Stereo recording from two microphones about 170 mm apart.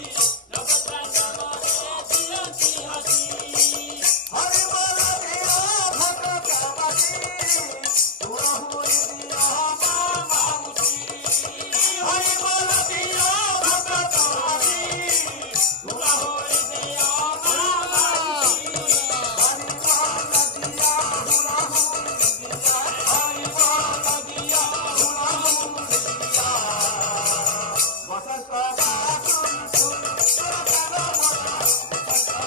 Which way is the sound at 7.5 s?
55° left (ahead or behind).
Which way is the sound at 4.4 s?
50° left (ahead or behind).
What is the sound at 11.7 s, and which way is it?
Music, 50° left (ahead or behind).